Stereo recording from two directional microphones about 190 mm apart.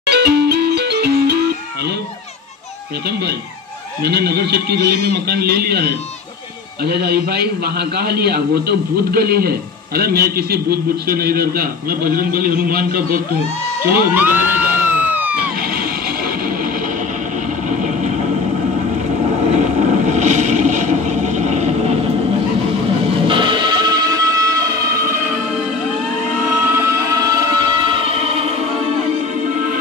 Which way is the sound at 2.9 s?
55° right (ahead or behind).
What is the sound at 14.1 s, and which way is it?
Speech, 10° right (ahead or behind).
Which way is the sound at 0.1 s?
60° right (ahead or behind).